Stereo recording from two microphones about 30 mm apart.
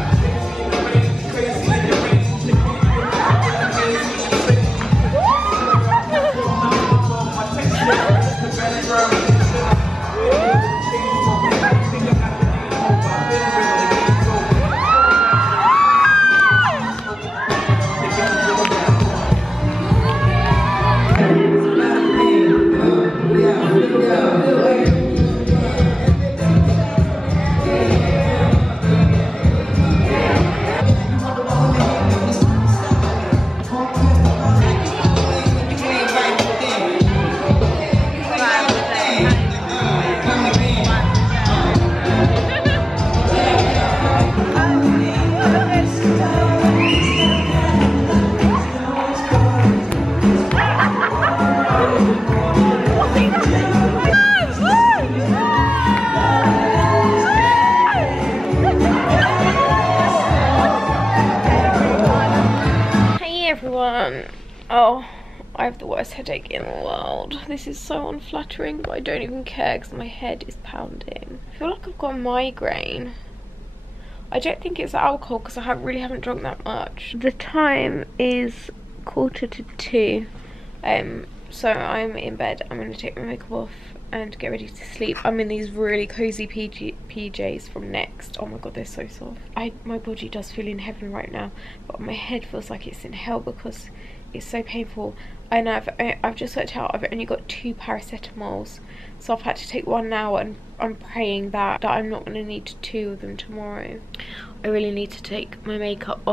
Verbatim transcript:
Oh, I have the worst headache in the world. This is so unflattering, but I don't even care because my head is pounding. I feel like I've got a migraine. I don't think it's alcohol because I have, really haven't drunk that much. The time is quarter to two, um, so I'm in bed. I'm going to take my makeup off and get ready to sleep. I'm in these really cozy P G P Js from Next. Oh my god, they're so soft. I my body does feel in heaven right now, but my head feels like it's in hell because it's so painful. And I've I've just worked out I've only got two paracetamols, so I've had to take one now, and I'm praying that that I'm not going to need two of them tomorrow. I really need to take my makeup off.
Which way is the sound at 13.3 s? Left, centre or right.
Right.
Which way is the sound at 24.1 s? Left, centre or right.
Centre.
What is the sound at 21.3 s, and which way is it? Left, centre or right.
Music, centre.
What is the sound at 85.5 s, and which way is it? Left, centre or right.
Speech, left.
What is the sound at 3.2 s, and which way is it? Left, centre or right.
Music, centre.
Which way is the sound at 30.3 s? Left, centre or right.
Left.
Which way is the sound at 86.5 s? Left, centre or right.
Centre.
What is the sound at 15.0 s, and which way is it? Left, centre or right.
Music, right.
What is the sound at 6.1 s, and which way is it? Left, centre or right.
Music, centre.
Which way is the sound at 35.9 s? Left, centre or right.
Centre.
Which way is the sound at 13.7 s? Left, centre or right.
Centre.